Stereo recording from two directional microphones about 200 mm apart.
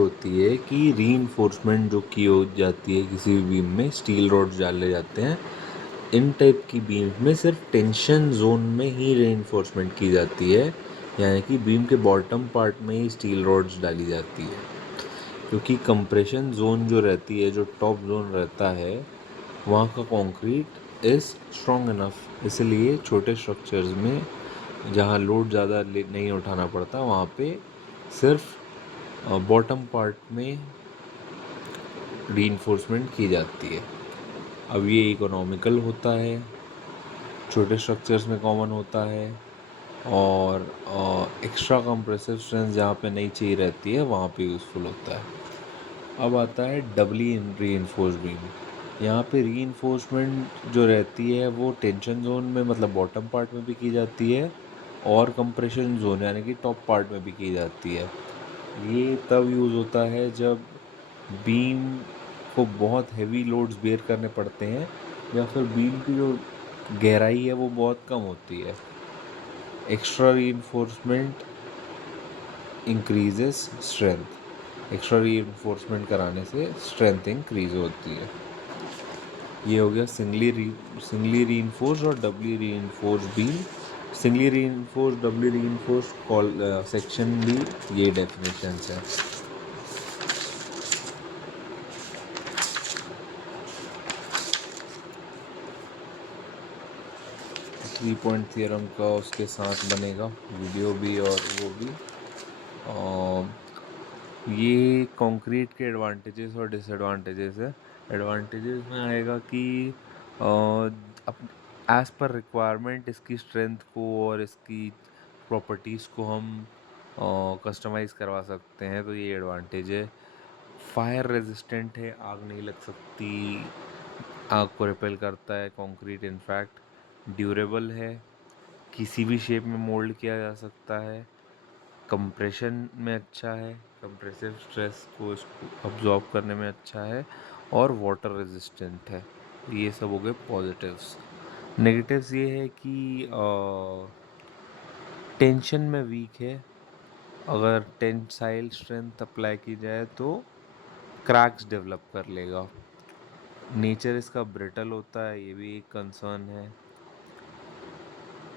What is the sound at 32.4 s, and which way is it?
Speech, 30° left (ahead or behind).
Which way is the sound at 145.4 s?
60° left (ahead or behind).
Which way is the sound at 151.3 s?
55° left (ahead or behind).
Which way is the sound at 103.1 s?
30° left (ahead or behind).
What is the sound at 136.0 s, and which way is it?
Speech, 45° left (ahead or behind).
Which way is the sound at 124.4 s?
50° left (ahead or behind).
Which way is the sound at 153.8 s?
60° left (ahead or behind).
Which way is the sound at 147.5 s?
55° left (ahead or behind).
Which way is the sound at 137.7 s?
50° left (ahead or behind).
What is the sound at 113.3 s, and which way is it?
Speech, 50° left (ahead or behind).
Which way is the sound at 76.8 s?
35° left (ahead or behind).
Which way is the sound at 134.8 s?
35° left (ahead or behind).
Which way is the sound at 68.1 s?
35° left (ahead or behind).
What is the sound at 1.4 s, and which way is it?
Speech, 20° left (ahead or behind).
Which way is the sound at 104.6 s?
50° left (ahead or behind).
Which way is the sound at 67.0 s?
40° left (ahead or behind).